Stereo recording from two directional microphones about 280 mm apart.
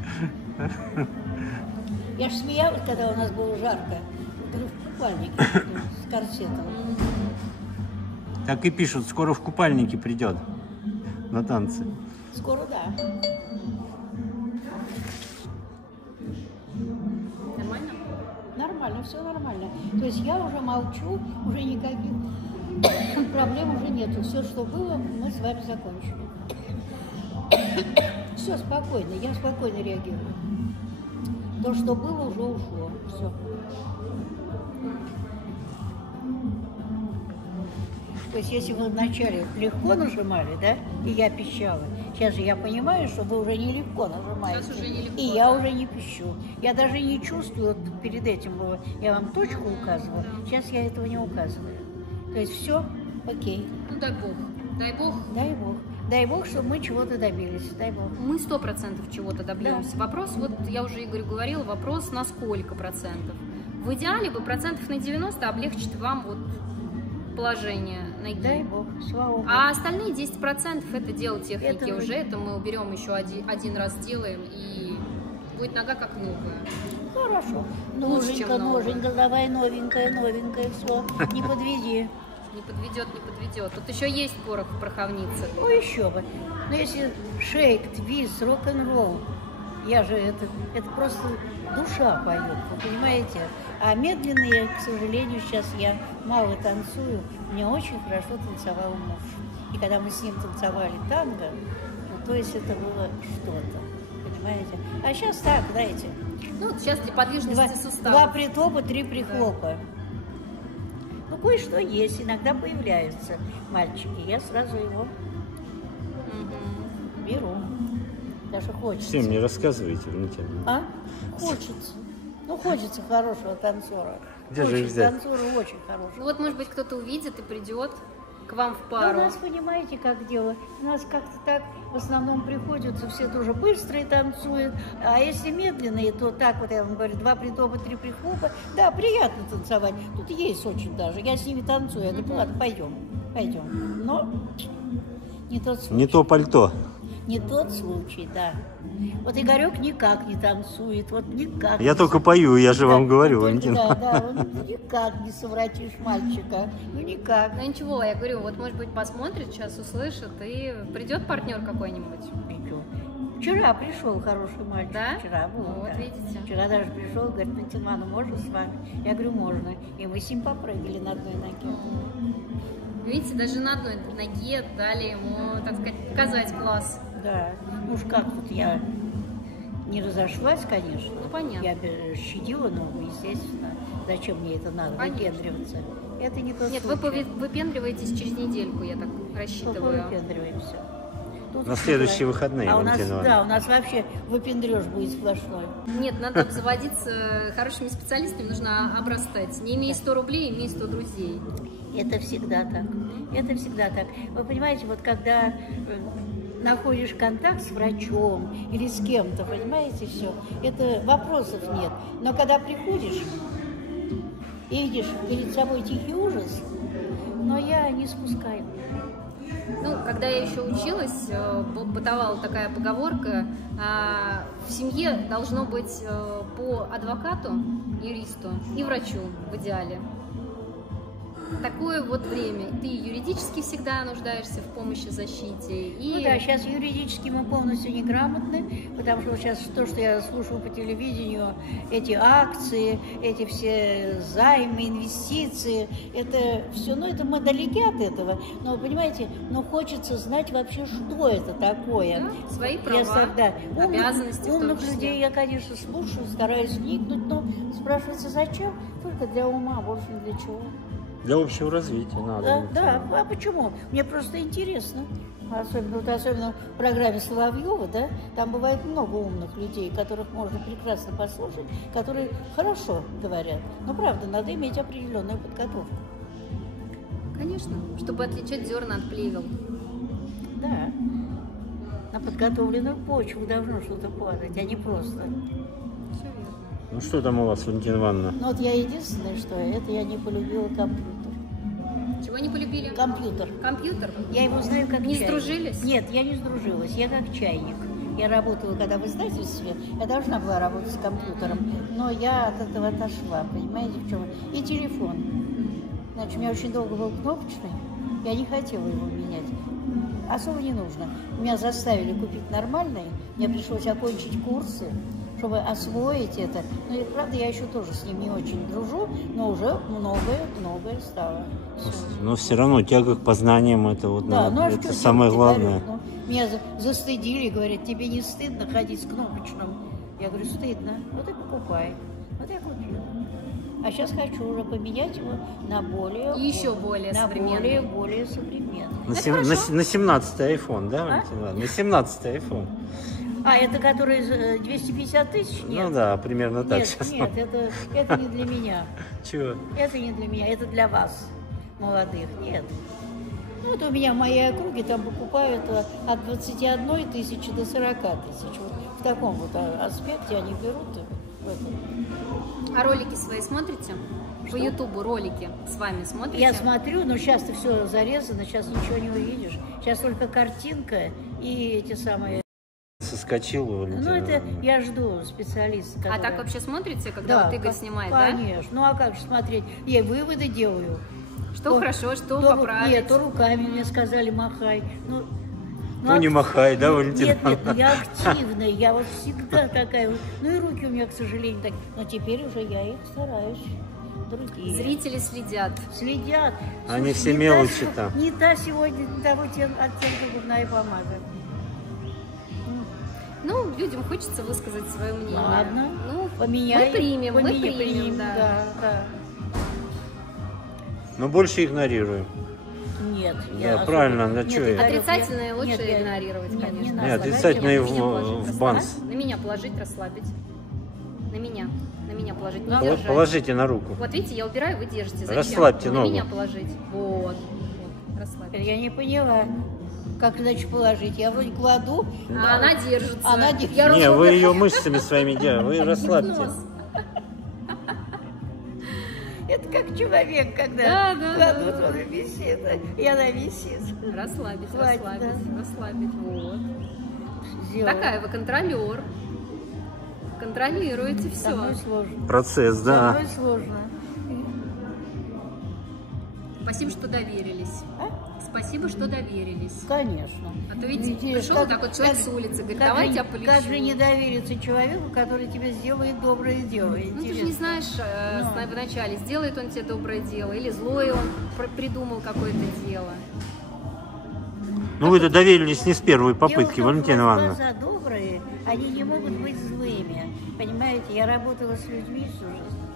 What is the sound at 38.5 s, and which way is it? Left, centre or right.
A woman's voice, left.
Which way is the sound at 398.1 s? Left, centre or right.
Left.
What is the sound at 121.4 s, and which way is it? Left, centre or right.
Speech, left.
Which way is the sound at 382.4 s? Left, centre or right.
Left.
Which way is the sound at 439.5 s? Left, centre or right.
Left.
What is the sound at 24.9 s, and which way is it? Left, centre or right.
A woman's voice, centre.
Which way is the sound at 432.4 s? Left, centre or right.
Right.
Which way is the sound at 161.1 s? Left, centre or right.
Centre.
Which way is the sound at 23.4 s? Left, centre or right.
Centre.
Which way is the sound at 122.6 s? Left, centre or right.
Centre.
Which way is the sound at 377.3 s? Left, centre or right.
Left.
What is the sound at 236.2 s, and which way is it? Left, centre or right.
A woman's voice, left.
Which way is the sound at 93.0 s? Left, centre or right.
Left.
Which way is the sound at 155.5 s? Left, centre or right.
Centre.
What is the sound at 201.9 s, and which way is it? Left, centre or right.
A woman's voice, left.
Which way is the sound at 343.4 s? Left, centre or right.
Left.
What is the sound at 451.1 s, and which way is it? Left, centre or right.
A woman's voice, left.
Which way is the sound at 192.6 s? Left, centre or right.
Left.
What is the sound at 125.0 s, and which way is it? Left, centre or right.
A woman's voice, left.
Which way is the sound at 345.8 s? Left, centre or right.
Centre.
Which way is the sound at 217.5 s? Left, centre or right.
Left.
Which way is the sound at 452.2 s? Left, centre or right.
Centre.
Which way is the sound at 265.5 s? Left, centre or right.
Centre.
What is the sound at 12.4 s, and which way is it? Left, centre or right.
A woman's voice, left.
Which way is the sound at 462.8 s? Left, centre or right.
Left.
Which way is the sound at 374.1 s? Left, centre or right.
Left.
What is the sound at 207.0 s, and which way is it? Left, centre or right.
A woman's voice, left.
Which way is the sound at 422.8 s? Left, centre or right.
Centre.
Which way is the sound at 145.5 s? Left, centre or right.
Centre.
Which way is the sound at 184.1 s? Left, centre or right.
Left.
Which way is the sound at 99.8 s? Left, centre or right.
Left.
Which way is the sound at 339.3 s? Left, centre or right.
Centre.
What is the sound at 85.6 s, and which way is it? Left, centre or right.
A woman's voice, left.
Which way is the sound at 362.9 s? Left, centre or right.
Centre.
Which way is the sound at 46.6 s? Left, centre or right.
Left.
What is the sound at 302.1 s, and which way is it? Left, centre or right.
A woman's voice, centre.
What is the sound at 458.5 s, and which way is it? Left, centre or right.
A woman's voice, right.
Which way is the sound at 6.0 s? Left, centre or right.
Left.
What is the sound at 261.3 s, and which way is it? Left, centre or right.
A woman's voice, left.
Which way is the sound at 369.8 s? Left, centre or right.
Left.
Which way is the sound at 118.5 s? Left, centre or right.
Centre.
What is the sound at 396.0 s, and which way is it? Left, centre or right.
Speech, left.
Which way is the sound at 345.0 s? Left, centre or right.
Left.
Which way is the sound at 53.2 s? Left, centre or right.
Centre.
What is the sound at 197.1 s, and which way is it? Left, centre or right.
A woman's voice, right.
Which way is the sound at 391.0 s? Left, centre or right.
Left.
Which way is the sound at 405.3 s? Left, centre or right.
Left.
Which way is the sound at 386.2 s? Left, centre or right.
Centre.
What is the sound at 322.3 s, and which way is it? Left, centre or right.
A man's voice, left.